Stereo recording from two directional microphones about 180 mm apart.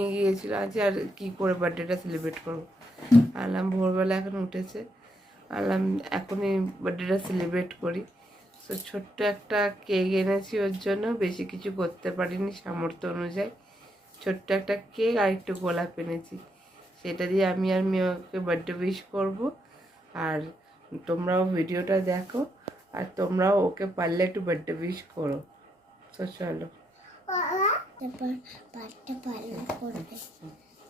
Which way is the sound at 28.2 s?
50° right (ahead or behind).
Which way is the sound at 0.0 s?
5° right (ahead or behind).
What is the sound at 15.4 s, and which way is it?
Speech, centre (ahead or behind).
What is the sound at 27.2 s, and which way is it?
Babbling, 40° left (ahead or behind).